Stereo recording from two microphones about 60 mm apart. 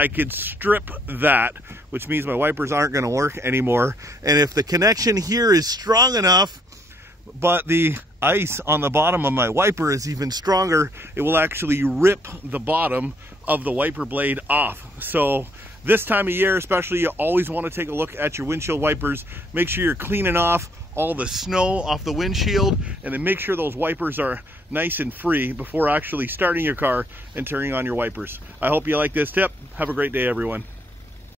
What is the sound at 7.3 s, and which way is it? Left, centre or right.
Speech, right.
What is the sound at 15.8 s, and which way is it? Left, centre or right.
Speech, right.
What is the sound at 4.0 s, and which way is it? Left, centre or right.
Speech, right.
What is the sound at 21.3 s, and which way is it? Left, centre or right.
Speech, centre.